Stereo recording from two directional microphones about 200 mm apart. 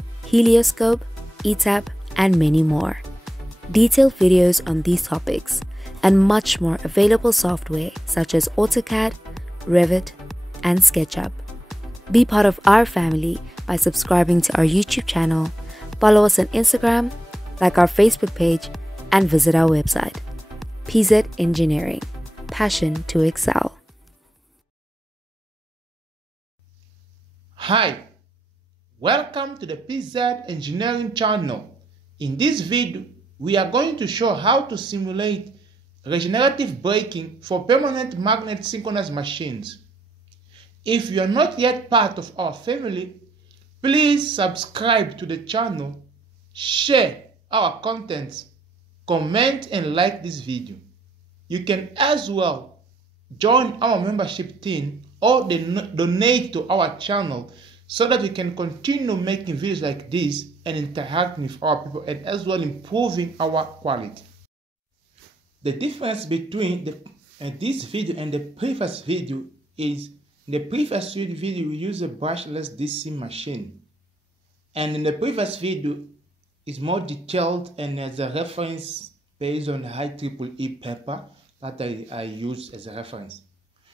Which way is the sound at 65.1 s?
30° right (ahead or behind).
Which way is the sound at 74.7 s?
30° right (ahead or behind).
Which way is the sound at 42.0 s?
25° right (ahead or behind).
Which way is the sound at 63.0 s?
25° right (ahead or behind).